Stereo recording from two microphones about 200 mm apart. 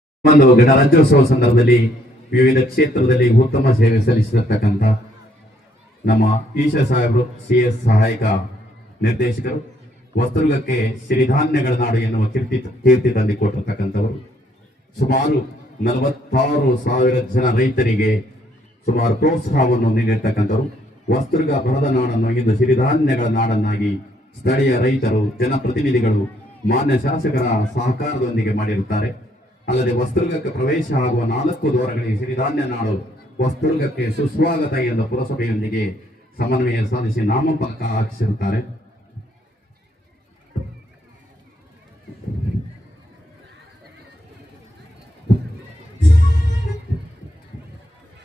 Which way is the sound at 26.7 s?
50° left (ahead or behind).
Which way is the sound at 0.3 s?
50° left (ahead or behind).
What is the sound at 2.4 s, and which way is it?
Speech, 50° left (ahead or behind).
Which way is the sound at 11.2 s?
50° left (ahead or behind).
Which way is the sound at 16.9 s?
50° left (ahead or behind).